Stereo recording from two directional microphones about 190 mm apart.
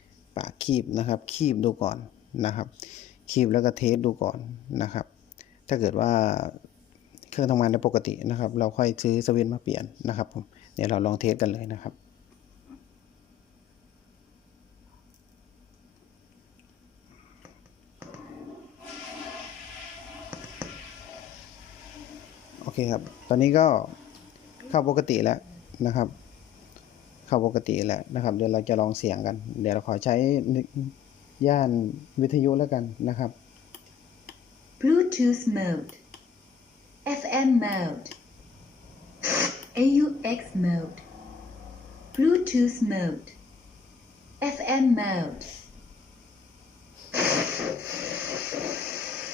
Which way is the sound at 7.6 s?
35° left (ahead or behind).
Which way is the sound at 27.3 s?
35° left (ahead or behind).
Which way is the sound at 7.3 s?
35° left (ahead or behind).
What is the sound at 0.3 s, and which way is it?
Speech, 30° left (ahead or behind).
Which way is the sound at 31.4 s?
35° left (ahead or behind).